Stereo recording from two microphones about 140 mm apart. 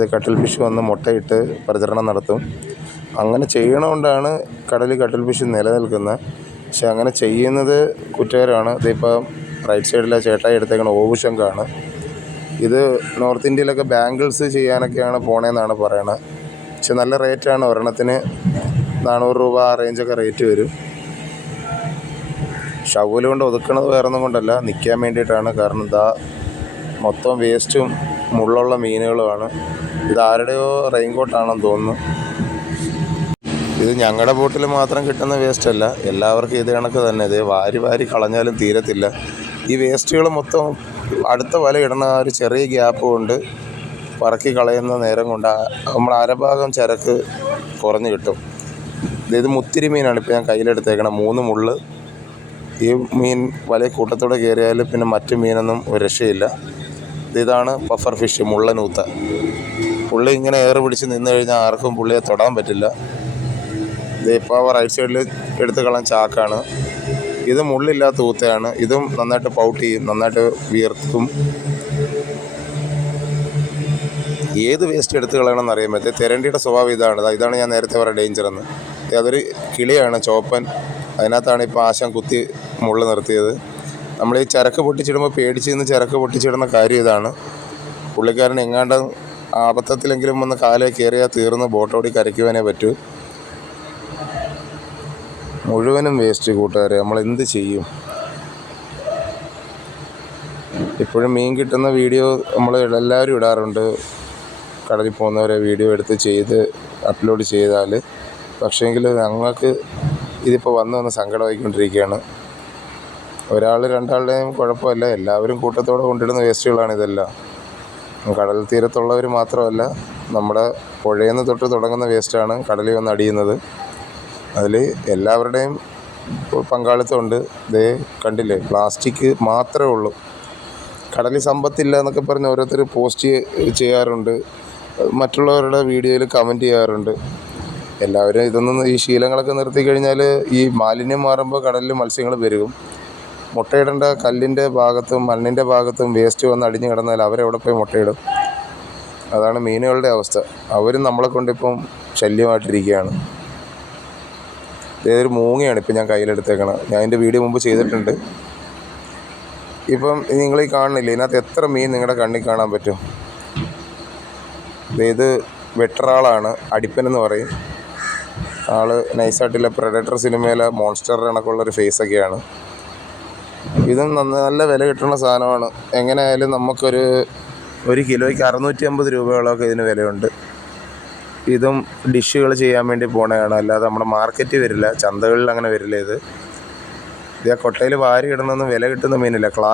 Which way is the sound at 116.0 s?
10° right (ahead or behind).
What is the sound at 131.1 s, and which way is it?
Speech, centre (ahead or behind).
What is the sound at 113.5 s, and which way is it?
Speech, 10° left (ahead or behind).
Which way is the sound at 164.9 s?
15° left (ahead or behind).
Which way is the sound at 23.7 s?
10° left (ahead or behind).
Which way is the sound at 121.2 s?
5° left (ahead or behind).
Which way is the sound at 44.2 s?
15° left (ahead or behind).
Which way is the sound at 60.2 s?
40° left (ahead or behind).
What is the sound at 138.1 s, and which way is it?
Speech, 5° left (ahead or behind).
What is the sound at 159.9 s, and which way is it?
A man's voice, 10° left (ahead or behind).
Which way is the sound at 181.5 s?
10° left (ahead or behind).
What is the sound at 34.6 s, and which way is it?
Speech, 15° left (ahead or behind).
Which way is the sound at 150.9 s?
15° right (ahead or behind).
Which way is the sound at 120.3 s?
15° right (ahead or behind).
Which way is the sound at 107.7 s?
5° left (ahead or behind).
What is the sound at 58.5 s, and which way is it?
Speech, 25° left (ahead or behind).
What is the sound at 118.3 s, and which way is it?
Speech, 10° left (ahead or behind).